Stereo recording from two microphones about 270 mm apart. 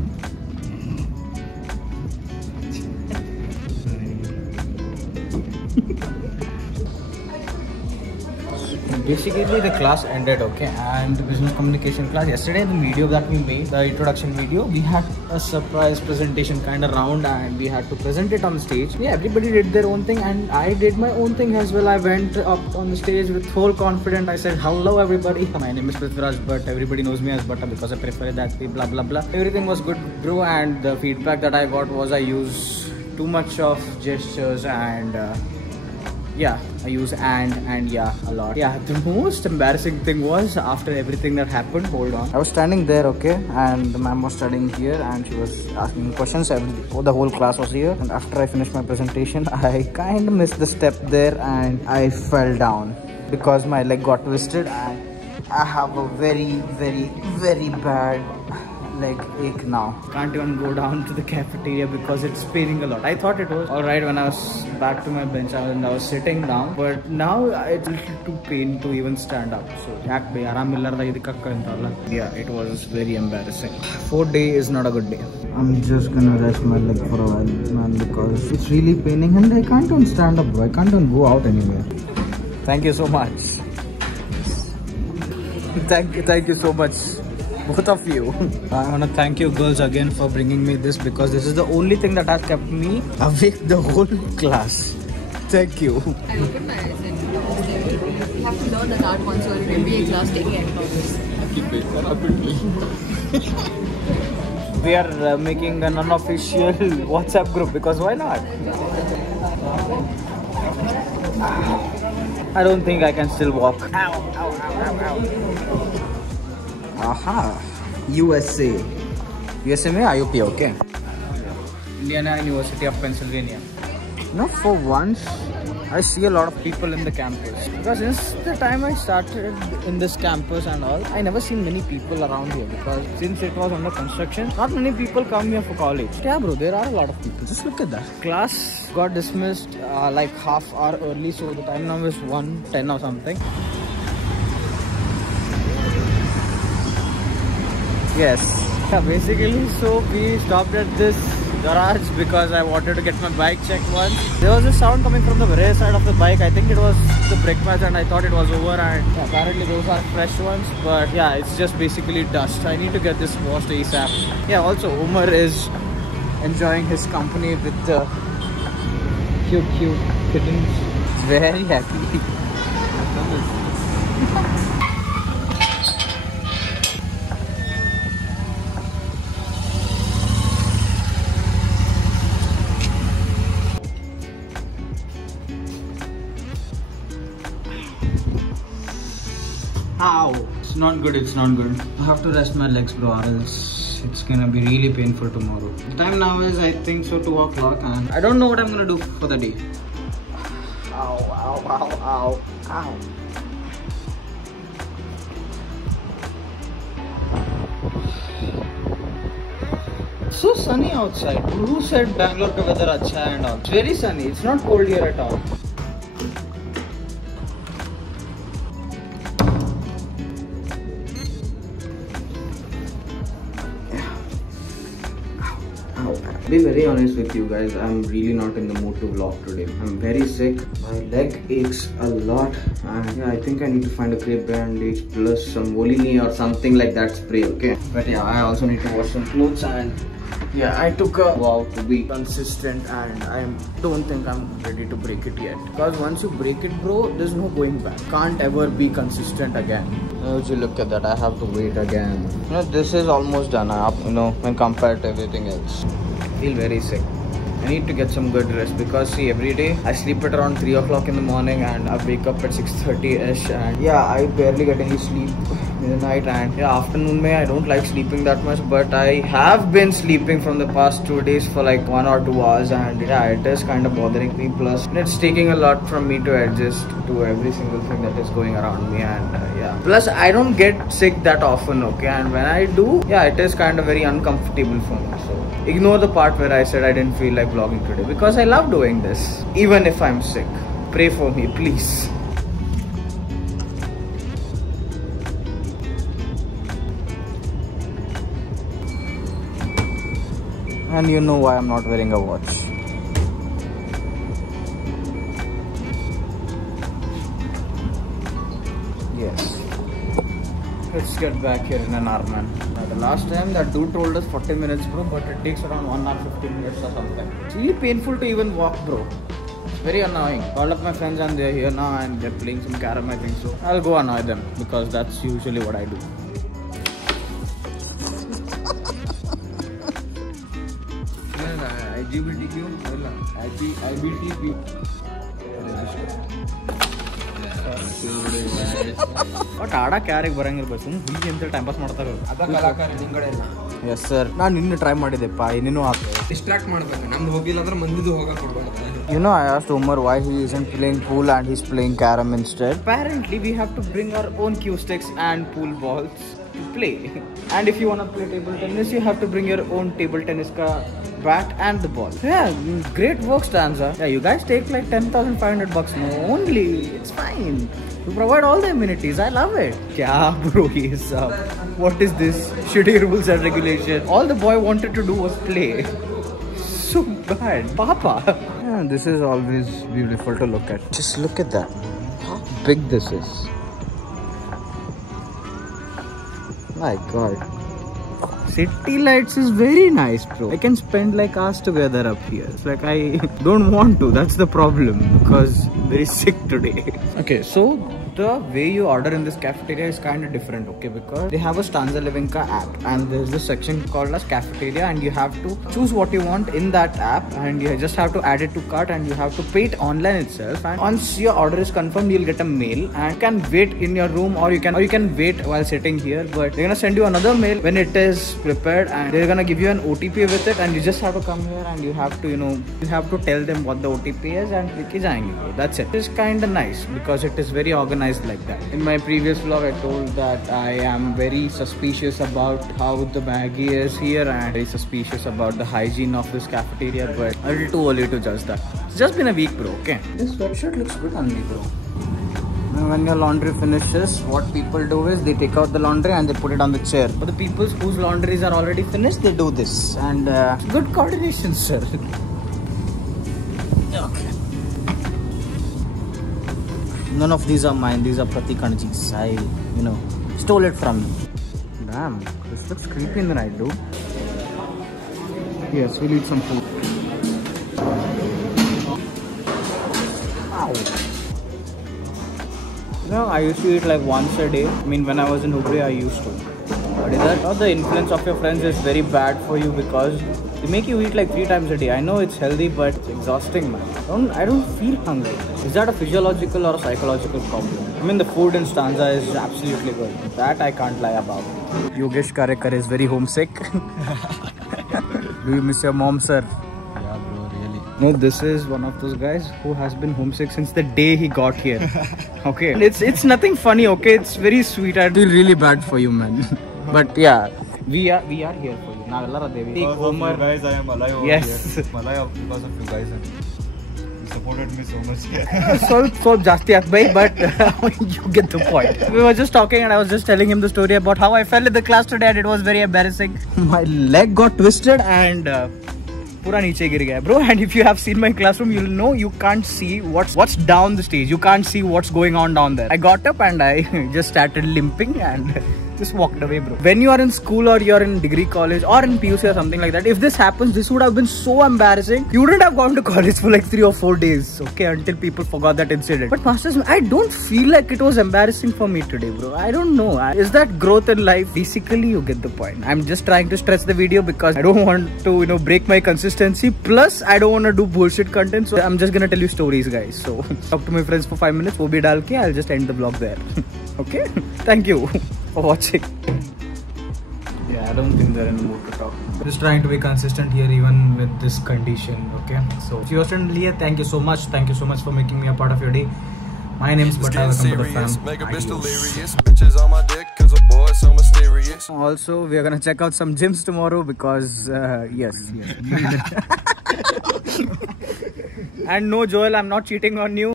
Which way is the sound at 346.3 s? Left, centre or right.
Right.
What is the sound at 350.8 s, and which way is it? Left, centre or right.
Speech, centre.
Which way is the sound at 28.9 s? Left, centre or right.
Centre.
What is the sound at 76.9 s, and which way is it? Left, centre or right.
Speech, centre.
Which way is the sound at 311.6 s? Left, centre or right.
Centre.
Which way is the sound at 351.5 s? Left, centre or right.
Centre.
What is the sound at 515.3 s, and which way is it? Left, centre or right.
Speech, right.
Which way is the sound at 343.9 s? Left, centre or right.
Centre.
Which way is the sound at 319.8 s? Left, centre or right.
Centre.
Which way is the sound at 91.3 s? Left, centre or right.
Centre.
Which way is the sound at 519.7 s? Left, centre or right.
Centre.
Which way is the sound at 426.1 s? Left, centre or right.
Centre.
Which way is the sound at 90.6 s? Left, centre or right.
Centre.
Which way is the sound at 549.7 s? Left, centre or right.
Centre.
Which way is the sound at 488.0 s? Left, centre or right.
Centre.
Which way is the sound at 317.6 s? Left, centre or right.
Centre.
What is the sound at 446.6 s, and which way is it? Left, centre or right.
Speech, centre.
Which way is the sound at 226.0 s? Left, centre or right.
Centre.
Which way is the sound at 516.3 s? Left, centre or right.
Centre.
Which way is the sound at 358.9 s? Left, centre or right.
Centre.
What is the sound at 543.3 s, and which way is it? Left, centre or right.
Speech, centre.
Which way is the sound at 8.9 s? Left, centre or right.
Centre.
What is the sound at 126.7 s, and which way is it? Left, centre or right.
Speech, centre.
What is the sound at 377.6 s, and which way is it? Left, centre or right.
A man's voice, centre.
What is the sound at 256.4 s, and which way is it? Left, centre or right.
Speech, centre.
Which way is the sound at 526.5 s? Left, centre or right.
Centre.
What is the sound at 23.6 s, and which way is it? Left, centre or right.
Speech, centre.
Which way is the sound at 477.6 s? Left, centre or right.
Centre.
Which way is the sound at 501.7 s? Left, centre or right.
Right.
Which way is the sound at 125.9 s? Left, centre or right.
Centre.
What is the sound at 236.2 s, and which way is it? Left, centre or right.
Speech, centre.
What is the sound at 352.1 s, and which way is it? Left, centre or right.
Speech, centre.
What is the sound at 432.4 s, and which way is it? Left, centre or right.
Speech, centre.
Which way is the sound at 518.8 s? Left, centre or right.
Right.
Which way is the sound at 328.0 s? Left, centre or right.
Centre.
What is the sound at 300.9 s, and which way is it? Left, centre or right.
Speech, centre.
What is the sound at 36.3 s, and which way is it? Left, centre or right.
Speech, centre.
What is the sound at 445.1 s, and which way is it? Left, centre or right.
Speech, centre.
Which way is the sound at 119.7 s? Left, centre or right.
Centre.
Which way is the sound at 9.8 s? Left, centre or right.
Centre.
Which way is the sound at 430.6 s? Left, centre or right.
Centre.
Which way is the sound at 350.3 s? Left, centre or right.
Centre.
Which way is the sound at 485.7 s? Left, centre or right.
Centre.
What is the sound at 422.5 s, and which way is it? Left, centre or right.
Speech, centre.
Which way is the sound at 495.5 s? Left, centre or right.
Centre.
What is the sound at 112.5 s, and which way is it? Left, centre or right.
Speech, centre.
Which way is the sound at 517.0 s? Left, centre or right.
Right.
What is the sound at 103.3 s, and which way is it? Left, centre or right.
Speech, centre.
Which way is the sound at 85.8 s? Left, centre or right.
Centre.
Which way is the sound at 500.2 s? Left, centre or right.
Centre.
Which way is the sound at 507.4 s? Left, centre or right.
Centre.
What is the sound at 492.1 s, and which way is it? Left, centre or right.
Speech, centre.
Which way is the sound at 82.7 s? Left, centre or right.
Centre.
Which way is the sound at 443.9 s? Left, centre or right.
Centre.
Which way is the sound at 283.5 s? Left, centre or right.
Centre.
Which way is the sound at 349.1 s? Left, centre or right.
Centre.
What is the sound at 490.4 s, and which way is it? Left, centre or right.
Speech, centre.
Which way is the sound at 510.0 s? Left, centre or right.
Right.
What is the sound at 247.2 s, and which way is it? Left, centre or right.
Speech, centre.